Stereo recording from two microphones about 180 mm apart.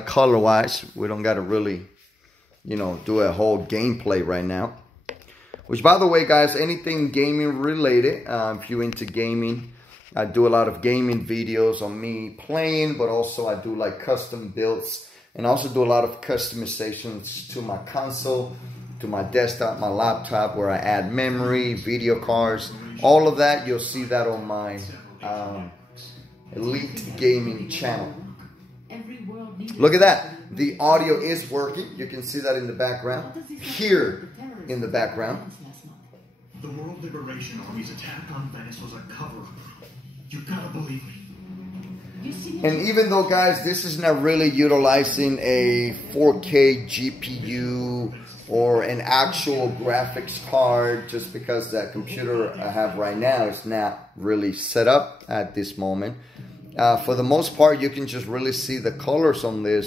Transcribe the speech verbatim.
color-wise, we don't got to really, you know, do a whole gameplay right now. Which, by the way, guys, anything gaming related, uh, if you're into gaming, I do a lot of gaming videos on me playing, but also I do like custom builds, and I also do a lot of customizations to my console, to my desktop, my laptop, where I add memory, video cards, all of that. You'll see that on my um, Elite Gaming channel. Look at that. The audio is working. You can see that in the background. Here in the background. The World Liberation Army's attack on Venice was a cover-up. You gotta believe me. And even though, guys, this is not really utilizing a four K G P U or an actual graphics card, just because that computer I have right now is not really set up at this moment. Uh, for the most part, you can just really see the colors on this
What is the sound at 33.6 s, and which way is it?
Speech, centre (ahead or behind).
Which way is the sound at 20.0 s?
5° right (ahead or behind).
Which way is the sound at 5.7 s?
10° left (ahead or behind).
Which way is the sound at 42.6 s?
15° left (ahead or behind).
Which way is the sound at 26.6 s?
Centre (ahead or behind).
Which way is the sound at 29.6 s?
5° left (ahead or behind).